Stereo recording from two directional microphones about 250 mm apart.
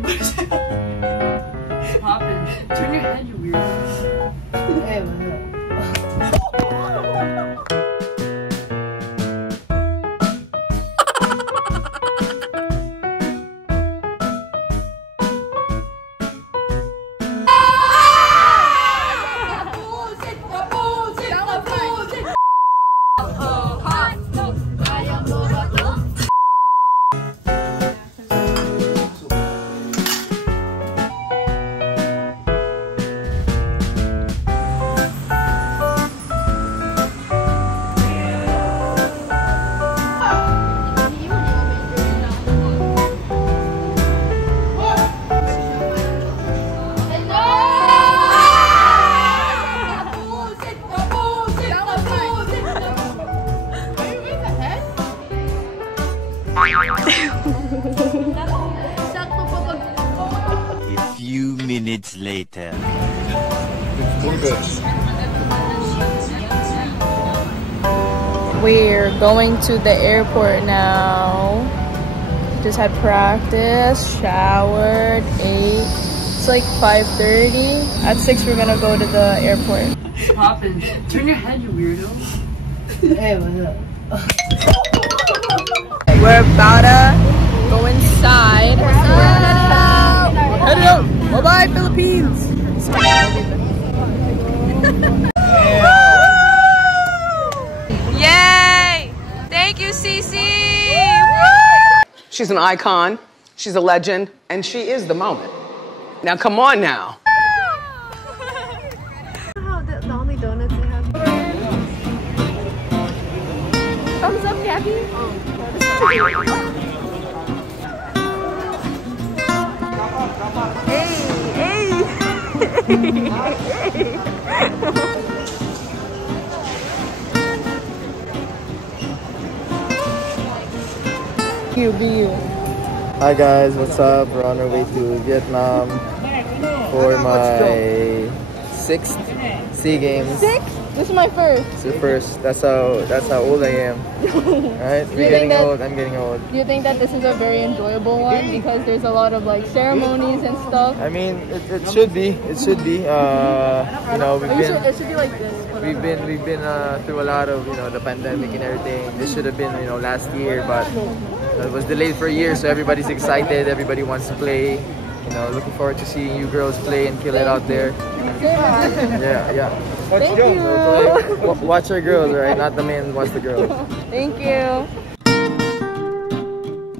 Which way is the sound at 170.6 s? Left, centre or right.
Centre.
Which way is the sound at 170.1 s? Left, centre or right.
Right.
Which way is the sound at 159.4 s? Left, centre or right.
Centre.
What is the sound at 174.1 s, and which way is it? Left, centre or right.
Music, centre.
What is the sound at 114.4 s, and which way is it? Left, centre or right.
Music, centre.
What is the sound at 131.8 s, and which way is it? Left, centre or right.
Speech, centre.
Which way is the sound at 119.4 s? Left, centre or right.
Centre.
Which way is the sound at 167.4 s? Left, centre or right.
Centre.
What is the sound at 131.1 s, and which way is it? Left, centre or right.
Music, centre.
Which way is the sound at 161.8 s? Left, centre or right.
Centre.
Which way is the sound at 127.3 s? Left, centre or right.
Centre.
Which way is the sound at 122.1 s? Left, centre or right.
Centre.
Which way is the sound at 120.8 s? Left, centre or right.
Centre.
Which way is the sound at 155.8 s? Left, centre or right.
Centre.